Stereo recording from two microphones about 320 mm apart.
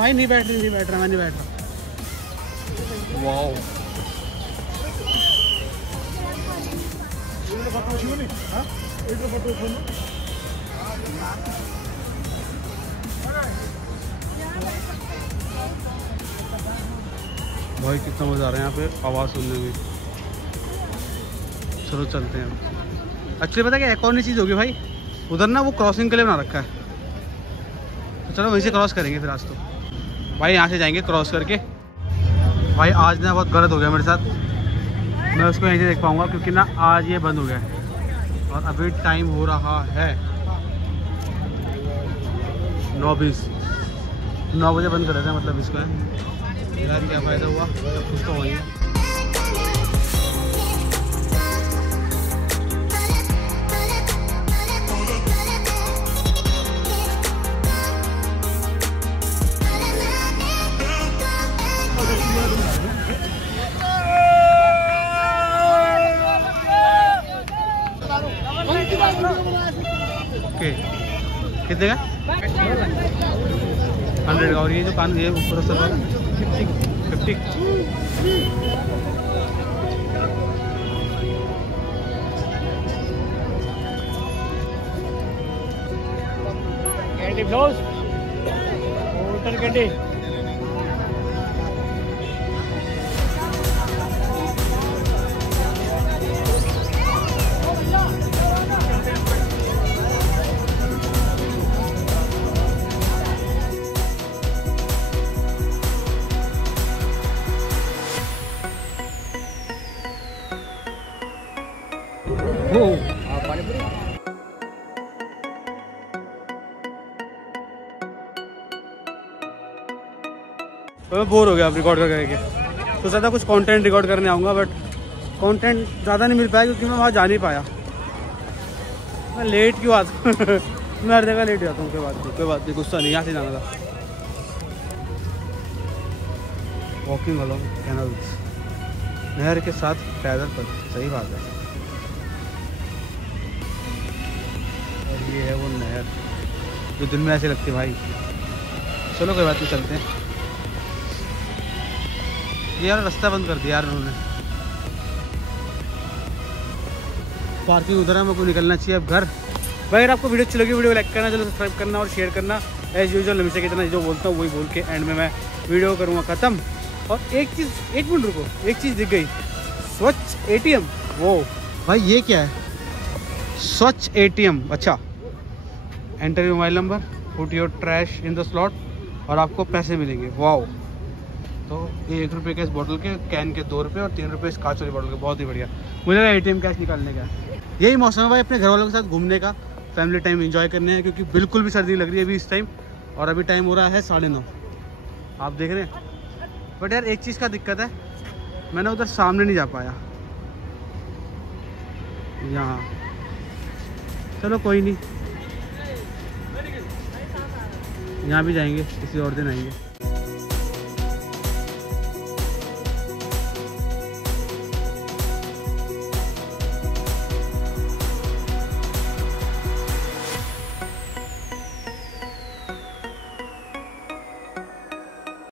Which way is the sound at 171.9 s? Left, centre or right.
Centre.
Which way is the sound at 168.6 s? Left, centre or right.
Centre.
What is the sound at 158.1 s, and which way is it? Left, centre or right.
Speech, centre.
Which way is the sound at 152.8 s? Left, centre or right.
Centre.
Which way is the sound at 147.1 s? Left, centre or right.
Centre.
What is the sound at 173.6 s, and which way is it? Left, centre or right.
Speech, centre.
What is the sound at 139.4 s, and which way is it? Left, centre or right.
Speech, centre.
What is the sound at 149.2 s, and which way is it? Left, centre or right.
Speech, centre.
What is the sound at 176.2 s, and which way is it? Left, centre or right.
Speech, centre.